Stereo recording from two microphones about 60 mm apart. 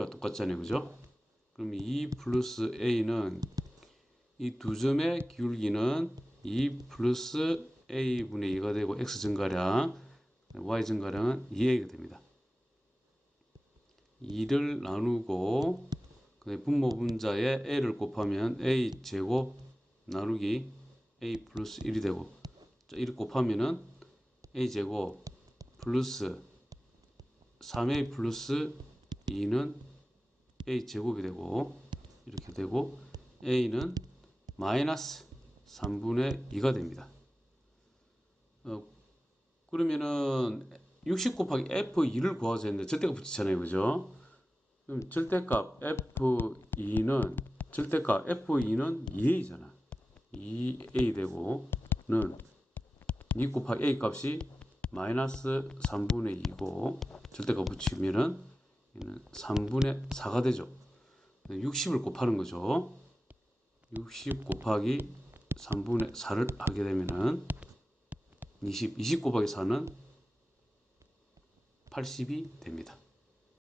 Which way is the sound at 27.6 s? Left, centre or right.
Centre.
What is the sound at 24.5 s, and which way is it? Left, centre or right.
Speech, centre.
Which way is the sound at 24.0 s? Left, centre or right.
Centre.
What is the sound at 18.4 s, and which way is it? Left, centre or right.
Speech, centre.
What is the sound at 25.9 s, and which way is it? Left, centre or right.
Speech, centre.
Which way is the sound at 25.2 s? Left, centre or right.
Right.